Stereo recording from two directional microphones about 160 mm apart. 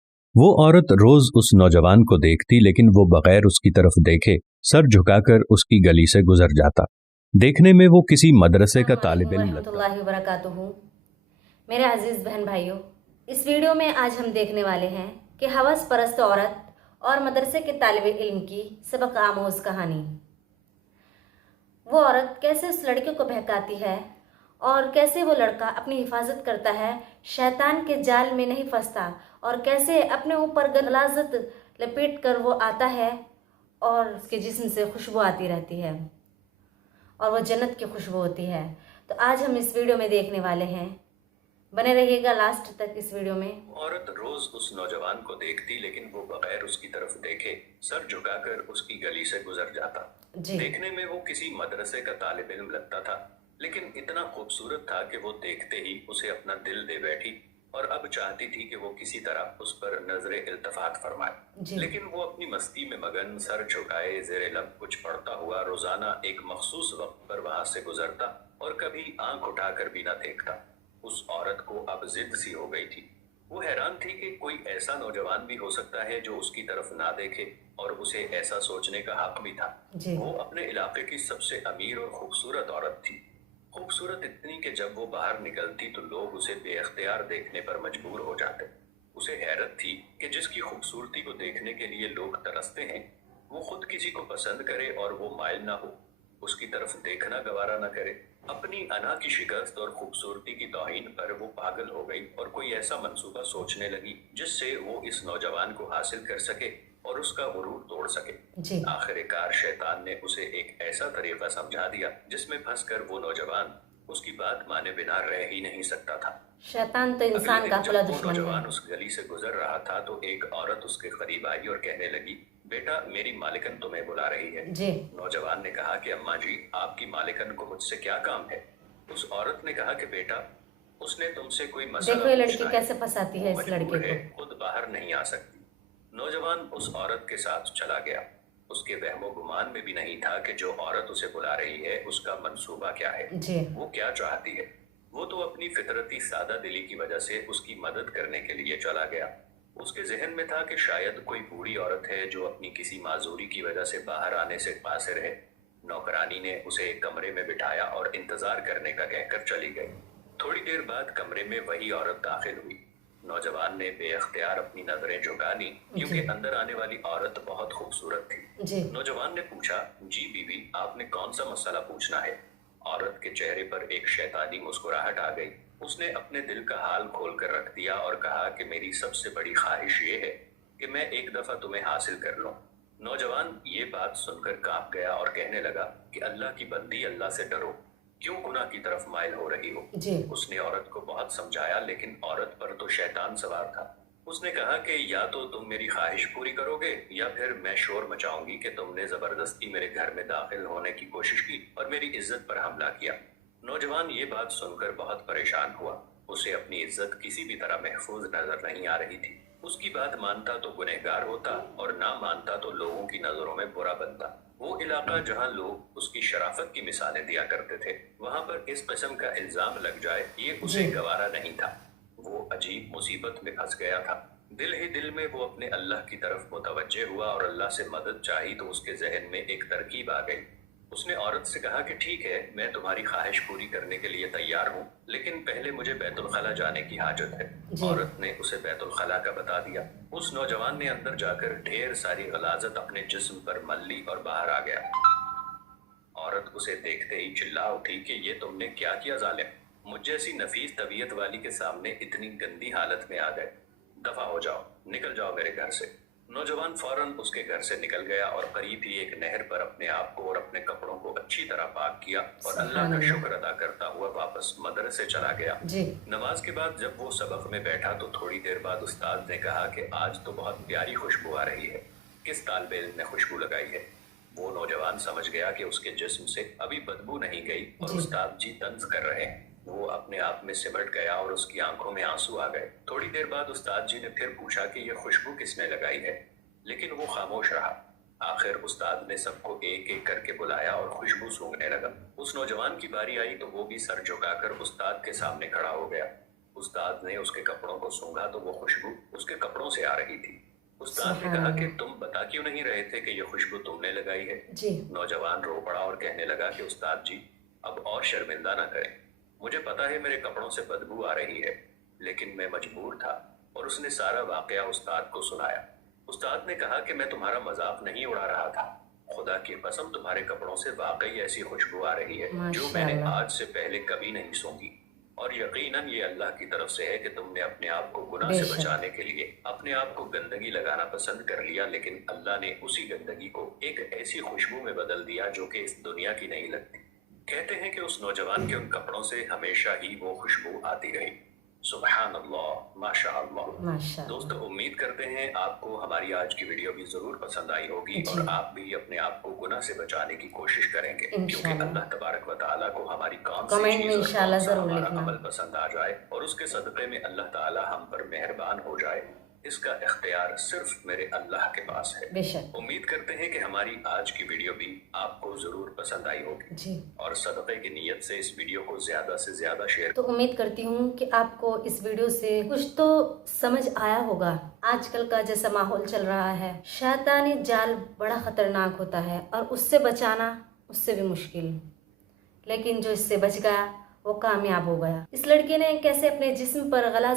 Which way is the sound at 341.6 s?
35° right (ahead or behind).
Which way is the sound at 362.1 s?
10° right (ahead or behind).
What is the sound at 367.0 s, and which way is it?
Speech, 35° right (ahead or behind).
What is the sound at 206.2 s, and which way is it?
Speech, 35° right (ahead or behind).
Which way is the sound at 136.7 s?
35° right (ahead or behind).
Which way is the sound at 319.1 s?
35° right (ahead or behind).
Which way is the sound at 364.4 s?
35° right (ahead or behind).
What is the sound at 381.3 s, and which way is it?
A woman's voice, 10° right (ahead or behind).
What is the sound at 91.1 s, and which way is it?
Speech, 35° right (ahead or behind).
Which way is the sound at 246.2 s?
35° right (ahead or behind).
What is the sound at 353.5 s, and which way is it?
Speech, 10° right (ahead or behind).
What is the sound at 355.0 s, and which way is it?
Speech, 35° right (ahead or behind).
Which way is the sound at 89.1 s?
35° right (ahead or behind).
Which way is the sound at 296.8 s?
35° right (ahead or behind).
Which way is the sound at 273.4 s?
35° right (ahead or behind).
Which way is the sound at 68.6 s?
35° right (ahead or behind).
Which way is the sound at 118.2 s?
35° right (ahead or behind).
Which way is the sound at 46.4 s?
35° right (ahead or behind).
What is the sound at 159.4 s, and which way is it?
A man's voice, 35° right (ahead or behind).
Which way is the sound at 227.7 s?
35° right (ahead or behind).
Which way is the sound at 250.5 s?
35° right (ahead or behind).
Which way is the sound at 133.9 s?
35° right (ahead or behind).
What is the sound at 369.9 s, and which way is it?
A woman's voice, 10° right (ahead or behind).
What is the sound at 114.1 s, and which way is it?
Speech, 35° right (ahead or behind).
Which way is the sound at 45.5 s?
35° right (ahead or behind).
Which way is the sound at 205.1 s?
35° right (ahead or behind).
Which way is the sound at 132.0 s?
10° right (ahead or behind).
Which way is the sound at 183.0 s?
35° right (ahead or behind).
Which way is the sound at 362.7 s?
35° right (ahead or behind).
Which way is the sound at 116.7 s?
10° right (ahead or behind).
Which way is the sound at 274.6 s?
35° right (ahead or behind).